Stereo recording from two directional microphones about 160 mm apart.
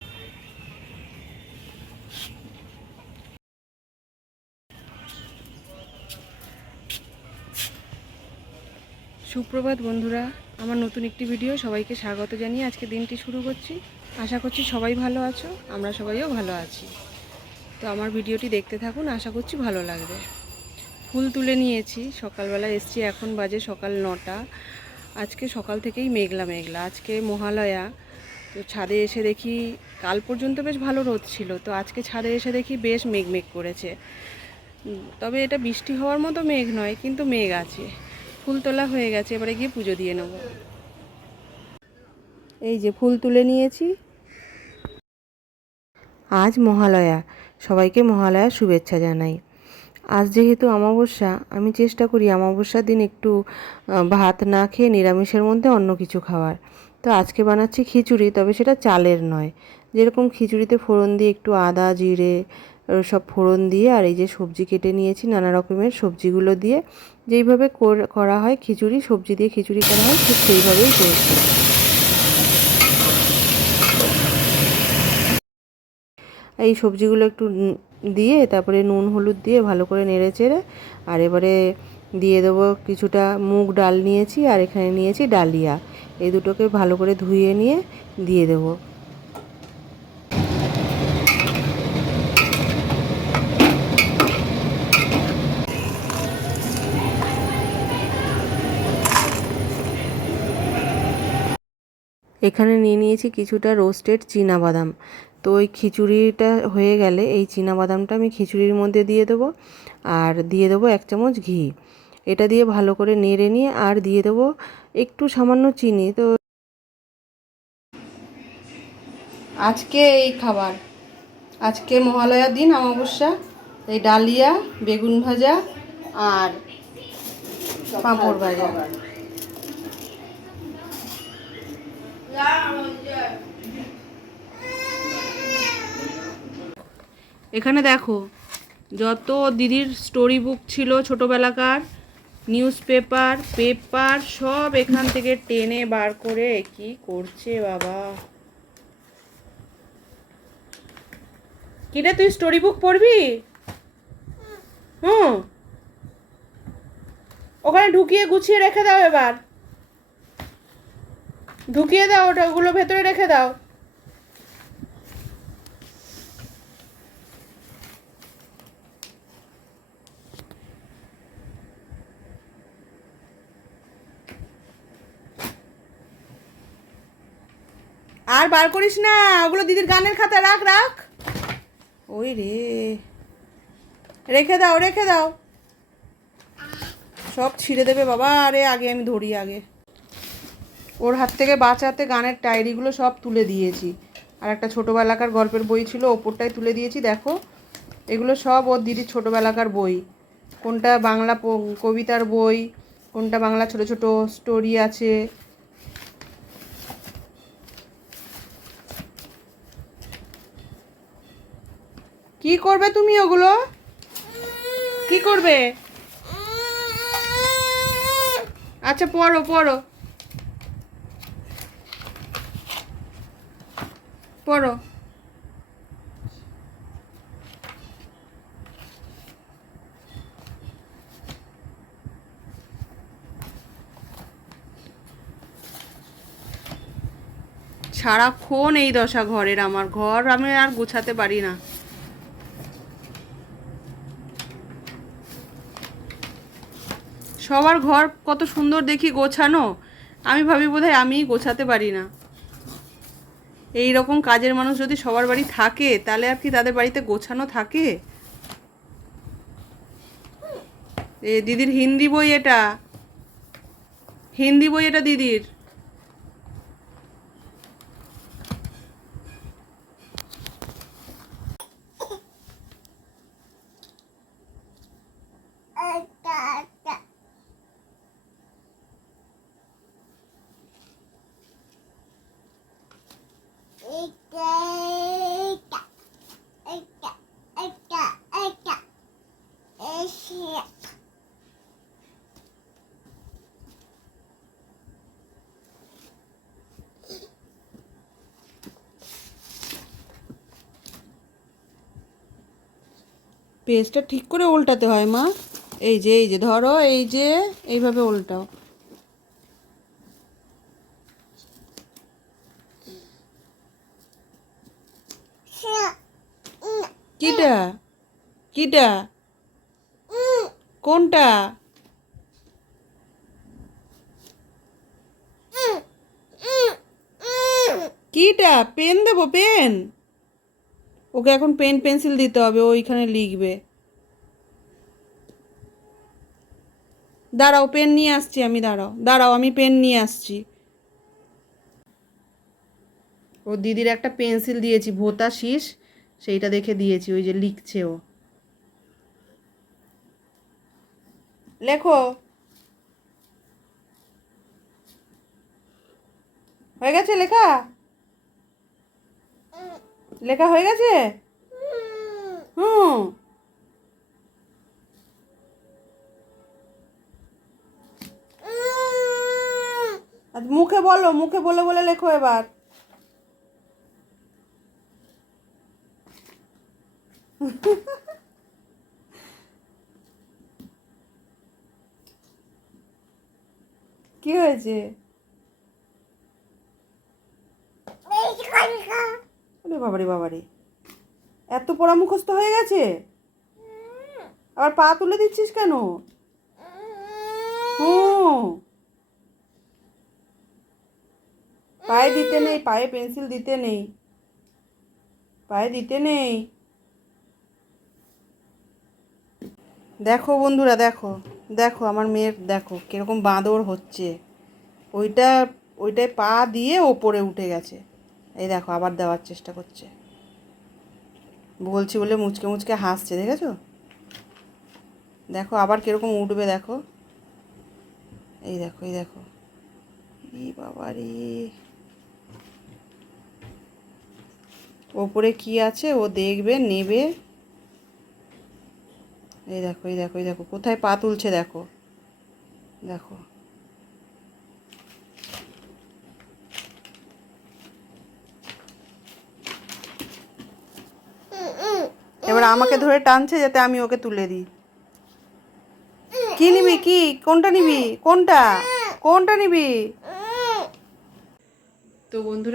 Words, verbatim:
সুপ্রভাত বন্ধুরা, আমার নতুন একটি ভিডিও সবাইকে স্বাগত জানিয়ে আজকে দিনটি শুরু করছি। আশা করছি সবাই ভালো আছো, আমরা সবাইও ভালো আছি। তো আমার ভিডিওটি দেখতে থাকুন, আশা করছি ভালো লাগবে। ফুল তুলে নিয়েছি, সকালবেলা এসছি, এখন বাজে সকাল নটা। আজকে সকাল থেকেই মেঘলা মেঘলা, আজকে মহালয়া। তো ছাদে এসে দেখি কাল পর্যন্ত বেশ ভালো রোদ ছিল, তো আজকে ছাদে এসে দেখি বেশ মেঘ মেঘ করেছে। তবে এটা বৃষ্টি হওয়ার মতো মেঘ নয়, কিন্তু মেঘ আছে। ফুল তোলা হয়ে গেছে, এবারে গিয়ে পুজো দিয়ে নেব। এই যে ফুল তুলে নিয়েছি। আজ মহালয়া, সবাইকে মহালয়ার শুভেচ্ছা জানাই। আজ যেহেতু অমাবস্যা, আমি চেষ্টা করি অমাবস্যার দিন একটু ভাত না খেয়ে নিরামিষের মধ্যে অন্য কিছু খাওয়ার। তো আজকে বানাচ্ছি খিচুড়ি, তবে সেটা চালের নয়। যেরকম খিচুড়িতে ফোড়ন দিয়ে একটু আদা জিরে সব ফোড়ন দিয়ে, আর এই যে সবজি কেটে নিয়েছি নানা রকমের সবজিগুলো দিয়ে, যেইভাবে করা হয় খিচুড়ি, সবজি দিয়ে খিচুড়ি করা হয়, ঠিক সেইভাবেই করছি। এই সবজিগুলো একটু দিয়ে তারপরে নুন হলুদ দিয়ে ভালো করে নেড়ে চেড়ে, আর এবারে দিয়ে দেবো কিছুটা মুগ ডাল নিয়েছি, আর এখানে নিয়েছি ডালিয়া। এই দুটোকে ভালো করে ধুয়ে নিয়ে দিয়ে দেবো। এখানে নিয়ে নিয়েছি কিছুটা রোস্টেড চীনাবাদাম। তো ওই খিচুড়িটা হয়ে গেলে এই চীনাবাদামটা আমি খিচুড়ির মধ্যে দিয়ে দেবো, আর দিয়ে দেবো এক চামচ ঘি। এটা দিয়ে ভালো করে নেড়ে নিয়ে আর দিয়ে দেবো একটু সামান্য চিনি। তো আজকে এই খাবার, আজকে মহালয়ার দিন অমাবস্যা, এই ডালিয়া, বেগুন ভাজা আর পাঁপড় ভাজা। এখানে দেখো যত দিদির স্টোরি বুক ছিল ছোটোবেলাকার, নিউজ পেপার পেপার সব এখান থেকে টেনে বার করে কি করছে বাবা। কিরে তুই স্টোরি বুক পড়বি? হুম, ওখানে ঢুকিয়ে গুছিয়ে রেখে দাও, এবার ঢুকিয়ে দাও, ওটা ওগুলো ভেতরে রেখে দাও। আর বার করিস না, ওগুলো দিদির গানের খাতা রাখ রাখ। ওই রে, রেখে দাও রেখে দাও, সব ছিঁড়ে দেবে বাবা। আরে আগে আমি ধরি, আগে ওর হাত থেকে বাঁচাতে গানের ডায়েরিগুলো সব তুলে দিয়েছি, আর একটা ছোটোবেলাকার গল্পের বই ছিল ওপরটায় তুলে দিয়েছি। দেখো এগুলো সব ওর দিদির ছোটোবেলাকার বই, কোনটা বাংলা কবিতার বই, কোনটা বাংলা ছোট ছোট স্টোরি আছে। কি করবে তুমি ওগুলো? কি করবে? আচ্ছা পড়ো পড়ো পড়ো। সারাক্ষণ এই দশা ঘরের, আমার ঘর আমি আর গুছাতে পারি না। সবার ঘর কত সুন্দর দেখি গোছানো, আমি ভাবি বোধহয় আমি গোছাতে পারি না। এই রকম কাজের মানুষ যদি সবার বাড়ি থাকে তাহলে আর কি তাদের বাড়িতে গোছানো থাকে? এ দিদির হিন্দি বই, এটা হিন্দি বই, এটা দিদির। পেজটা ঠিক করে উল্টাতে হয় মা। এই যে এই যে ধরো, এই যে এইভাবে উল্টাও। কিটা কিটা কোনটা? কিটা? পেন দেবো? পেন? ওকে এখন পেন পেন্সিল দিতে হবে, ওইখানে লিখবে। দাঁড়াও, পেন নিয়ে আসছি আমি, দাঁড়াও দাঁড়াও আমি পেন নিয়ে আসছি। ও দিদির একটা পেন্সিল দিয়েছি, ভোতা শীষ, সেইটা দেখে দিয়েছি, ওই যে লিখছে ও। লেখো, হয়ে গেছে লেখা? লেখা হয়ে গেছে? হুম, মুখে বলো, মুখে বলে বলে লেখো এবার। কি হয়েছে? বাবারে বাবারে, এত পড়া মুখস্থ হয়ে গেছে? আবার পা তুলে দিচ্ছিস কেন? হুম, পায়ে দিতে নেই, পায়ে পেন্সিল দিতে নেই, পায়ে দিতে নেই। দেখো বন্ধুরা, দেখো দেখো আমার মেয়ের, দেখো কিরকম বাঁদর হচ্ছে। ওইটা ওইটায় পা দিয়ে ওপরে উঠে গেছে। এই দেখো আবার দেওয়ার চেষ্টা করছে, বলছি বলে মুচকে মুচকে হাসছে, দেখেছো? দেখো আবার কিরকম উঠবে, দেখো এই দেখো, এই দেখো, এই বাবা রে, ওপরে কি আছে ও দেখবে, নেবে। এই দেখো, এই দেখো, এই দেখো কোথায় পা তুলছে, দেখো দেখো। এবার আমাকে ধরে টানছে যাতে আমি ওকে তুলে দিই। কি নিবি? কি? কোনটা নিবি? কোনটা কোনটা নিবি? তো বন্ধুরা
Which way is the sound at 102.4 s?
35° right (ahead or behind).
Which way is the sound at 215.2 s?
10° left (ahead or behind).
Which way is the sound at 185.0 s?
15° left (ahead or behind).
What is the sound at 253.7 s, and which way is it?
Speech, 5° left (ahead or behind).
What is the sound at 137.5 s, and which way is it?
Speech, 5° left (ahead or behind).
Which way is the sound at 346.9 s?
Centre (ahead or behind).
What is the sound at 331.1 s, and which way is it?
A woman's voice, 45° left (ahead or behind).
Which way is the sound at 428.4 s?
Centre (ahead or behind).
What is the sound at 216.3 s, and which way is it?
Baby cry, 40° left (ahead or behind).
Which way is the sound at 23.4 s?
10° left (ahead or behind).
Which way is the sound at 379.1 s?
10° right (ahead or behind).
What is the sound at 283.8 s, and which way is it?
Child singing, 20° left (ahead or behind).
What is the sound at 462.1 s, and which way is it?
A man's voice, 5° left (ahead or behind).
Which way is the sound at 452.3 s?
Centre (ahead or behind).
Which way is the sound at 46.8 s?
35° right (ahead or behind).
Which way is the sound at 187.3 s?
15° left (ahead or behind).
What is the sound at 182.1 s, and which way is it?
A woman's voice, 15° left (ahead or behind).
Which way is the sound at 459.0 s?
5° right (ahead or behind).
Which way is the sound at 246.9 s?
5° left (ahead or behind).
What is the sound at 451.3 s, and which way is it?
Laughter, 20° right (ahead or behind).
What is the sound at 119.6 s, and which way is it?
Speech, 5° right (ahead or behind).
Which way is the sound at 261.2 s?
Centre (ahead or behind).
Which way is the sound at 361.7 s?
10° right (ahead or behind).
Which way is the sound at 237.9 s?
5° left (ahead or behind).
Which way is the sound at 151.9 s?
10° left (ahead or behind).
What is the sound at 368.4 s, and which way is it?
Baby cry, 20° right (ahead or behind).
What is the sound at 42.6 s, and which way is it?
Speech, 15° left (ahead or behind).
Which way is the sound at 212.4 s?
5° left (ahead or behind).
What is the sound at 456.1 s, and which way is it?
Babbling, 15° right (ahead or behind).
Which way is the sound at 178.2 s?
15° left (ahead or behind).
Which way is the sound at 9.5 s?
5° left (ahead or behind).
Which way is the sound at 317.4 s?
35° left (ahead or behind).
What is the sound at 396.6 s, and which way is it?
Baby cry, centre (ahead or behind).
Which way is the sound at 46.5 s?
10° right (ahead or behind).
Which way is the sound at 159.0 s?
15° left (ahead or behind).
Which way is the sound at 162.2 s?
15° left (ahead or behind).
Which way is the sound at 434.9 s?
5° right (ahead or behind).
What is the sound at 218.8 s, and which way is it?
Speech, 5° right (ahead or behind).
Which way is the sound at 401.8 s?
10° right (ahead or behind).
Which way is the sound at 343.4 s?
Centre (ahead or behind).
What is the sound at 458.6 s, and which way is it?
Babbling, 20° right (ahead or behind).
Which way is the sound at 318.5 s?
40° left (ahead or behind).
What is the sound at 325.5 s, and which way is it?
Babbling, 5° right (ahead or behind).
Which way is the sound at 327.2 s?
Centre (ahead or behind).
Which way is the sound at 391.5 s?
15° right (ahead or behind).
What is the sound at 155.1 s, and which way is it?
Speech, 5° left (ahead or behind).